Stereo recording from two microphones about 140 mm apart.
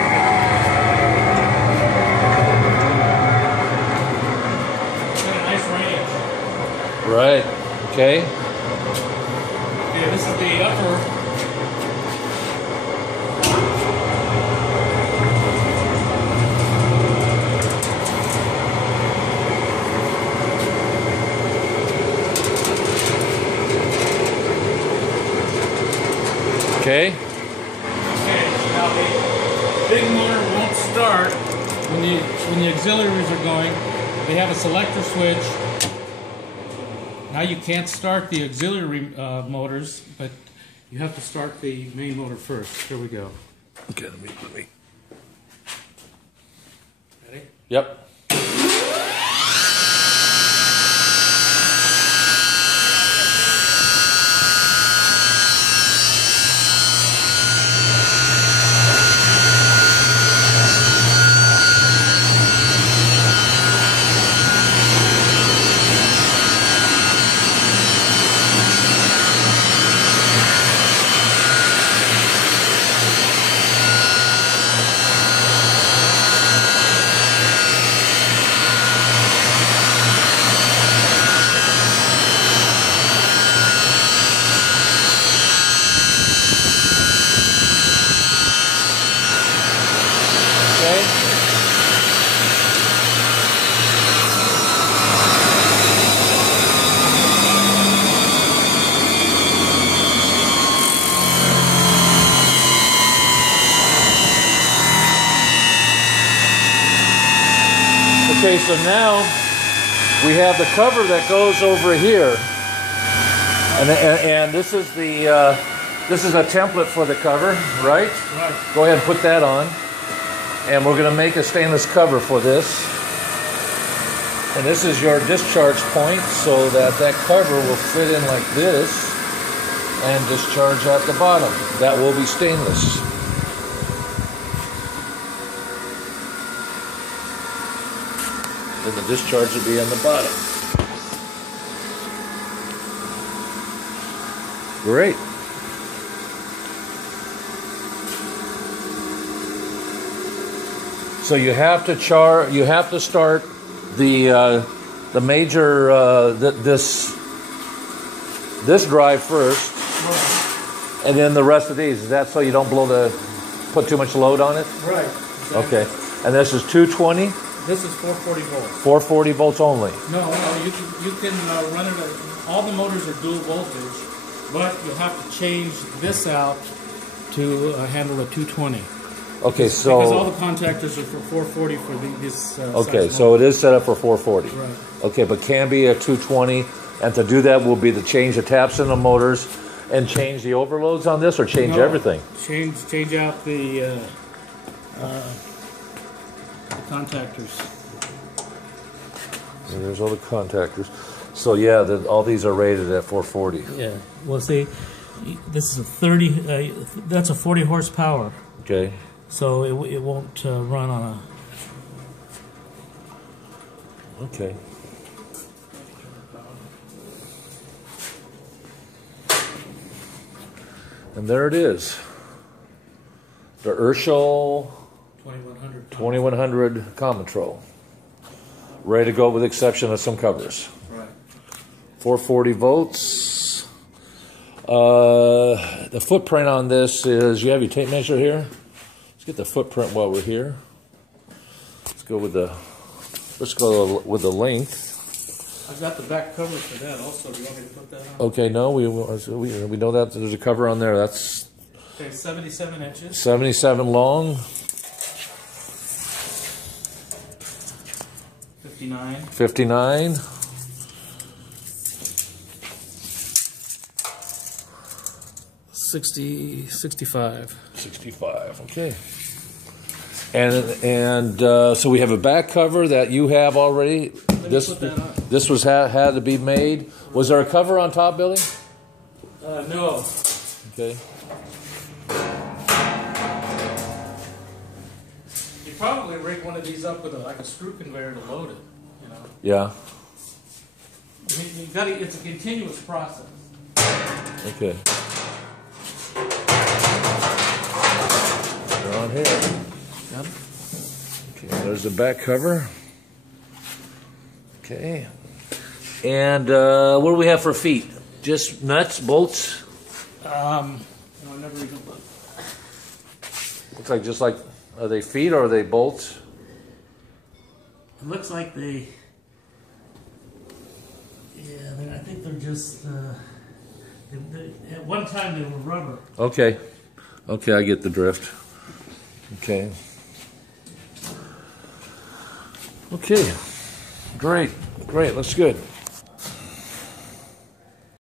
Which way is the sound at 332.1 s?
20° right (ahead or behind).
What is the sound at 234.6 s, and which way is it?
Speech, 55° left (ahead or behind).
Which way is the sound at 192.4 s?
90° left.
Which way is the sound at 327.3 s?
30° right (ahead or behind).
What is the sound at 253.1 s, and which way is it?
Speech, 30° left (ahead or behind).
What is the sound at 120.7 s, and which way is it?
Speech, 20° right (ahead or behind).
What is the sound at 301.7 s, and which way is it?
Speech, 10° right (ahead or behind).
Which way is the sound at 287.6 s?
40° right (ahead or behind).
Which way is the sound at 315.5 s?
5° right (ahead or behind).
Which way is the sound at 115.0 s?
20° left (ahead or behind).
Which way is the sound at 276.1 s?
55° left (ahead or behind).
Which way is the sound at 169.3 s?
10° right (ahead or behind).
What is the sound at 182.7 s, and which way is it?
Speech, 15° right (ahead or behind).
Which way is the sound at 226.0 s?
10° right (ahead or behind).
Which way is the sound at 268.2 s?
45° right (ahead or behind).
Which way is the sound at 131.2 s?
40° right (ahead or behind).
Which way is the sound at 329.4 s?
20° right (ahead or behind).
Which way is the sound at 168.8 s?
15° right (ahead or behind).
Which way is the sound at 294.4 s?
10° right (ahead or behind).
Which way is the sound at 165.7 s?
10° right (ahead or behind).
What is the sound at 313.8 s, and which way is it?
Speech, 5° right (ahead or behind).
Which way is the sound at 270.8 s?
20° left (ahead or behind).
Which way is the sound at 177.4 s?
90° left.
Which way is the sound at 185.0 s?
25° right (ahead or behind).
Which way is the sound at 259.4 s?
20° left (ahead or behind).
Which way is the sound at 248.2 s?
40° left (ahead or behind).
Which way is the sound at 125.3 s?
30° right (ahead or behind).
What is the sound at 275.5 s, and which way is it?
A man's voice, 35° left (ahead or behind).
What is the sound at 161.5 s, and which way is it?
A man's voice, 10° right (ahead or behind).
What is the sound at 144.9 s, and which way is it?
Speech, 15° right (ahead or behind).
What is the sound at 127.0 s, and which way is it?
Speech, 40° right (ahead or behind).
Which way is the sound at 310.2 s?
50° left (ahead or behind).